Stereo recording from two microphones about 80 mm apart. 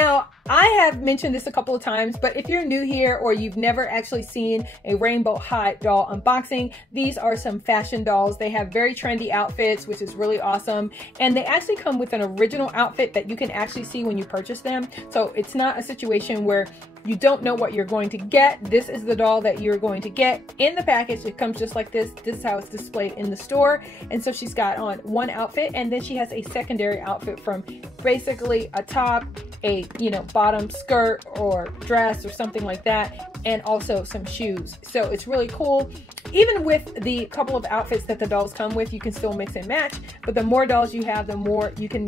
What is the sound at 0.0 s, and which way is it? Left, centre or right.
A woman's voice, left.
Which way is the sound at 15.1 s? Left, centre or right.
Left.